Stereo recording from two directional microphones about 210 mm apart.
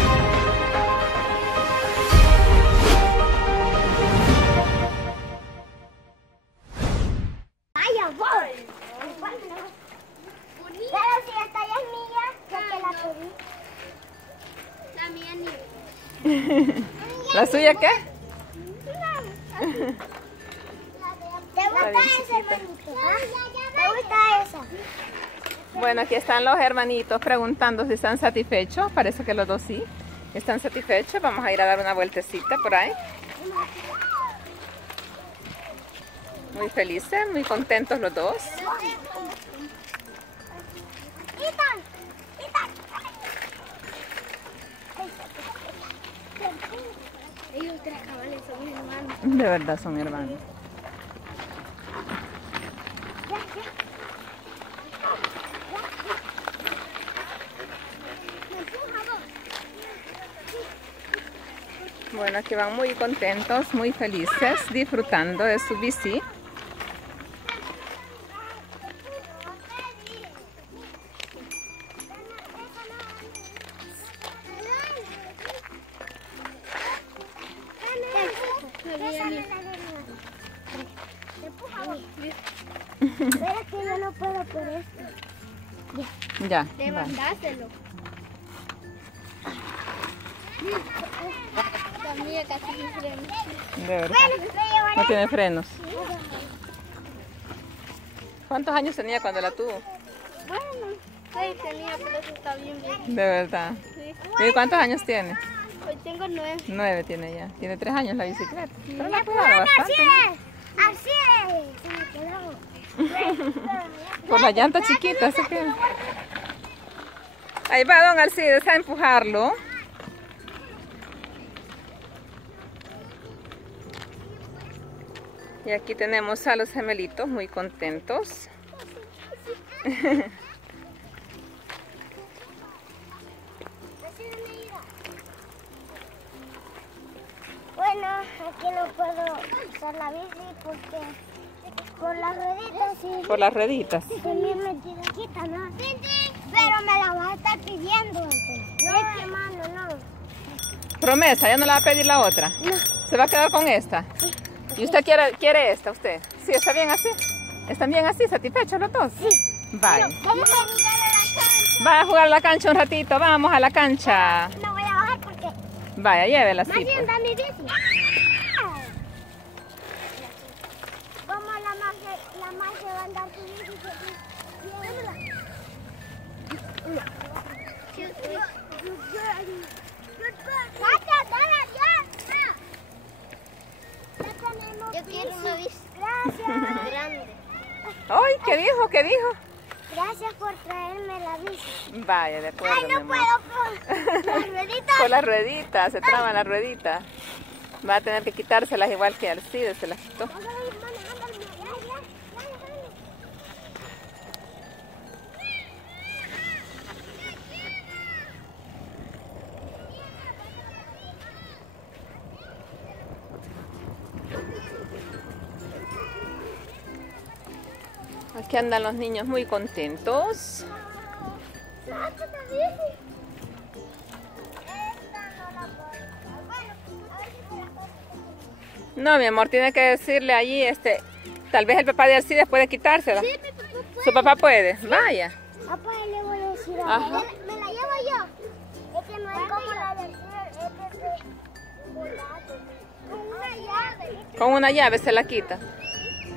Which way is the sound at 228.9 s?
Centre (ahead or behind).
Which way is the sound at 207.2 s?
35° right (ahead or behind).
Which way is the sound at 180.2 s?
45° left (ahead or behind).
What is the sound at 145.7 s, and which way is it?
A child's voice, 30° left (ahead or behind).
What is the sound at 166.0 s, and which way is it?
Speech, 10° left (ahead or behind).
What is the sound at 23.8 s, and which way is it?
Children playing, centre (ahead or behind).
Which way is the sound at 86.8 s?
30° left (ahead or behind).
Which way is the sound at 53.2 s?
5° right (ahead or behind).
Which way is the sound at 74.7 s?
55° left (ahead or behind).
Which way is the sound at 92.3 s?
25° right (ahead or behind).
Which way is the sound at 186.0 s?
Centre (ahead or behind).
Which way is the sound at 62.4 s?
5° left (ahead or behind).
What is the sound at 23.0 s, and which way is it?
A child's voice, 40° right (ahead or behind).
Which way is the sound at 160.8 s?
40° right (ahead or behind).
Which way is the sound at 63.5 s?
5° left (ahead or behind).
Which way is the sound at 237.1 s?
15° right (ahead or behind).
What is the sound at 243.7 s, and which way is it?
Children playing, 10° right (ahead or behind).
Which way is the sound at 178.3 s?
40° left (ahead or behind).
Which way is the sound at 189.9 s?
Centre (ahead or behind).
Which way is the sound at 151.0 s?
Centre (ahead or behind).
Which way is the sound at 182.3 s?
40° right (ahead or behind).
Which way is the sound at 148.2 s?
10° right (ahead or behind).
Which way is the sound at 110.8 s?
45° left (ahead or behind).